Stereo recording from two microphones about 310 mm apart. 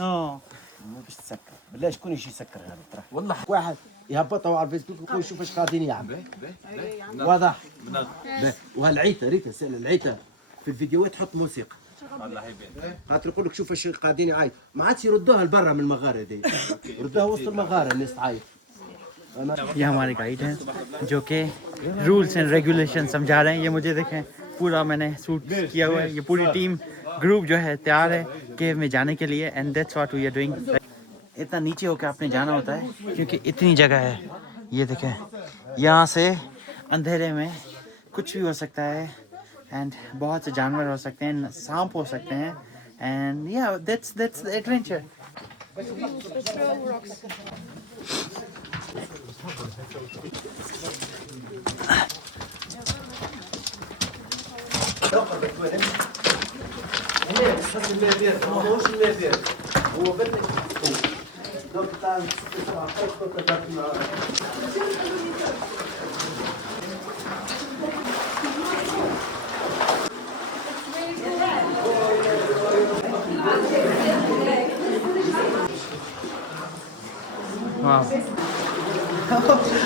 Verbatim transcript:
اه ما باش تسكر بلاش شكون يجي يسكر هذا ترى والله واحد يهبطوا على الفيسبوك ويقول شوف ايش قاعدين يعملوا واضح وهالعيته ريته سال العيته في الفيديوهات تحط موسيقى والله يبين خاطر يقول لك شوف ايش قاعدين يعيطوا ما عادش يردوها لبرا من المغاره دي يردوها وسط المغاره الناس تعيط ये हमारे गाइड हैं जो कि रूल्स एंड रेगुलेशन समझा रहे हैं। ये मुझे देखें पूरा मैंने सूट किया हुआ है। ये पूरी टीम ग्रुप जो है तैयार है केव में जाने के लिए and that's what we are doing. इतना नीचे होकर आपने जाना होता है क्योंकि इतनी जगह है। ये देखें यहाँ से अंधेरे में कुछ भी हो सकता है एंड बहुत से जानवर हो सकते हैं, सांप हो सकते हैं एंड या that's that's the adventure. Wow.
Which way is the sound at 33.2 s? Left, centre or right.
Left.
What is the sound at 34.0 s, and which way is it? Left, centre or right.
A man's voice, centre.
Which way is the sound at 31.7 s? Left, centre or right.
Centre.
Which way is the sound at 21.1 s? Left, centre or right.
Centre.